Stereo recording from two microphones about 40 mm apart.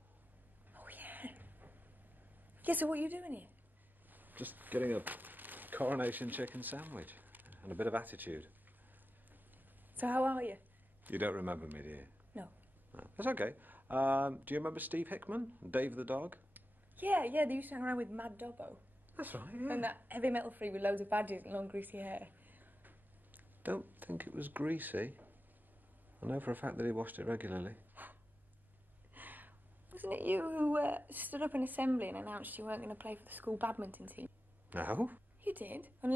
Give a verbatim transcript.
Oh, yeah. Yeah, so what are you doing here? Just getting a coronation chicken sandwich and a bit of attitude. So how are you? You don't remember me, do you? No. No. That's okay. Um, do you remember Steve Hickman and Dave the dog? Yeah, yeah, they used to hang around with Mad Dobbo. That's right, yeah. And that heavy metal freak with loads of badges and long greasy hair. Don't think it was greasy. I know for a fact that he washed it regularly. Wasn't it you who uh, stood up in assembly and announced you weren't going to play for the school badminton team? No. You did.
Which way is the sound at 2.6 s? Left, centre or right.
Right.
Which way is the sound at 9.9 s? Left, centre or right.
Right.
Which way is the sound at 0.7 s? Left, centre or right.
Right.